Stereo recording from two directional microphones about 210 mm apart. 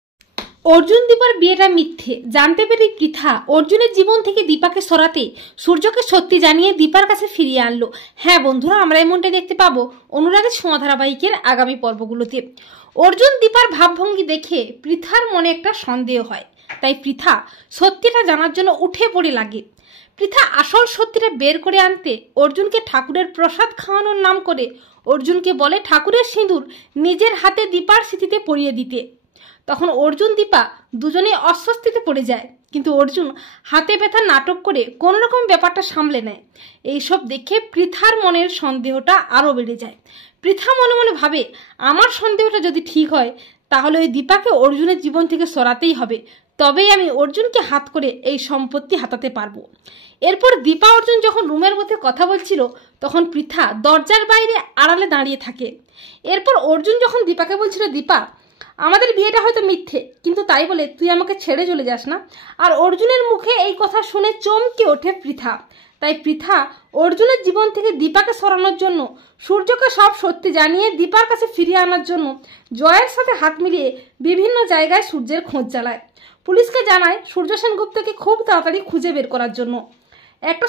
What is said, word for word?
अर्जुन दीपार बिয়েটা মিথ্যে জানতে পেরে পৃথা অর্জুনের জীবন থেকে দীপাকে সরাতে সূর্যকে সত্যি জানিয়ে দীপার কাছে ফিরিয়ে আনলো। হ্যাঁ বন্ধুরা, আমরা এমনটা দেখতে পাবো অনুরাগের ছোঁয়া ধারাবাহিকের আগামী পর্বগুলোতে। অর্জুন দীপার ভাবভঙ্গি দেখে পৃথার মনে একটা সন্দেহ হয়, তাই পৃথা সত্যিটা জানার জন্য উঠে পড়ে লাগে। পৃথা আসল সত্যিটা বের করে আনতে অর্জুনকে ঠাকুরের প্রসাদ খাওয়ানোর নাম করে অর্জুনকে বলে ঠাকুরের সিঁদুর নিজের হাতে দীপার স্মৃতিতে পরিয়ে দিতে। তখন অর্জুন দীপা দুজনেই অস্বস্তিতে পড়ে যায়, কিন্তু অর্জুন হাতে ব্যথা নাটক করে কোন রকম ব্যাপারটা সামলে নেয়। এইসব দেখে পৃথার মনের সন্দেহটা আরও বেড়ে যায়। পৃথা মনে মনে ভাবে, আমার সন্দেহটা যদি ঠিক হয় তাহলে ওই দীপাকে অর্জুনের জীবন থেকে সরাতেই হবে, তবেই আমি অর্জুনকে হাত করে এই সম্পত্তি হাতাতে পারবো। এরপর দীপা অর্জুন যখন রুমের মধ্যে কথা বলছিল তখন পৃথা দরজার বাইরে আড়ালে দাঁড়িয়ে থাকে। এরপর অর্জুন যখন দীপাকে বলছিল, দীপা আমাদের বিয়েটা হয়তো মিথ্যে, কিন্তু তাই বলে তুই আমাকে ছেড়ে চলে যাস না। আর অর্জুনের মুখে এই কথা শুনে চমকে ওঠে পৃথা। তাই পৃথা অর্জুনের জীবন থেকে দীপাকে সরানোর জন্য সূর্যকে সব সত্যি জানিয়ে দীপার কাছে ফিরিয়ে আনার জন্য জয়ের সাথে হাত মিলিয়ে বিভিন্ন জায়গায় সূর্যের খোঁজ চালায়। পুলিশকে জানায় সূর্য সেনগুপ্তকে খুব তাড়াতাড়ি খুঁজে বের করার জন্য। একটা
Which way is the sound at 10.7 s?
70° right (ahead or behind).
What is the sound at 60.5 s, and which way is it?
Speech, 20° right (ahead or behind).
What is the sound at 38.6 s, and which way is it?
Speech, 30° right (ahead or behind).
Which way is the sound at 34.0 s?
35° right (ahead or behind).